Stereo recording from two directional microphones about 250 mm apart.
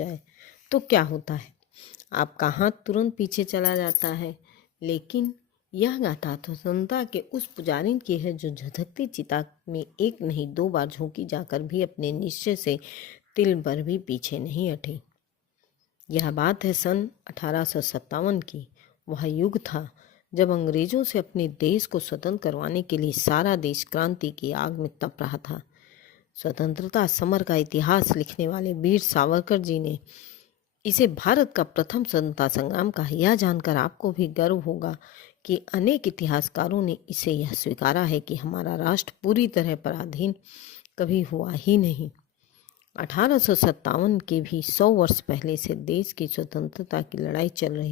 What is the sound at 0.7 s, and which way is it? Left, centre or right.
A woman's voice, left.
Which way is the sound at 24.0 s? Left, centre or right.
Left.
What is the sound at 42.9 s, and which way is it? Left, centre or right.
A woman's voice, left.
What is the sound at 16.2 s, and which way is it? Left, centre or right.
A woman's voice, left.